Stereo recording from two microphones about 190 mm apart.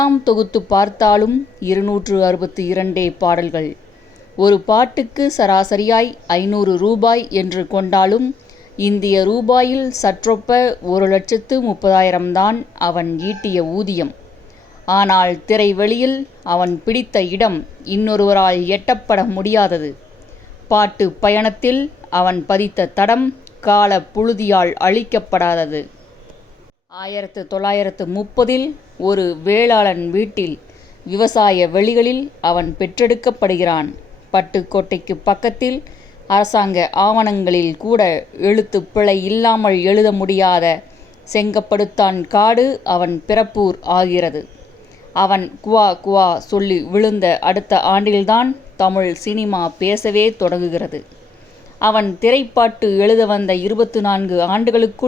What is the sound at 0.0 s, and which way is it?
A woman's voice, 20° left (ahead or behind).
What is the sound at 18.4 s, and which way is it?
Speech, 15° left (ahead or behind).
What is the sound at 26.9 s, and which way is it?
A woman's voice, 20° left (ahead or behind).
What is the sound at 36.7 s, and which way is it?
Speech, 20° left (ahead or behind).